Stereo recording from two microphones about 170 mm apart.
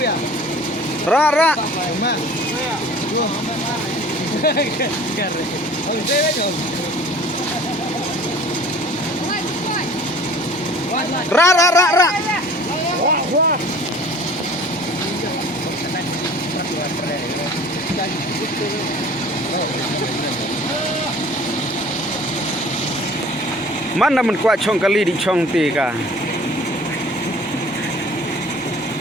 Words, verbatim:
Ra ra. Ra ra ra ra. Mana men kuat chong kali di chong ti ka.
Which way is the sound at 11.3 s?
15° left (ahead or behind).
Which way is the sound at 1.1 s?
10° left (ahead or behind).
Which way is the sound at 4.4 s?
65° left (ahead or behind).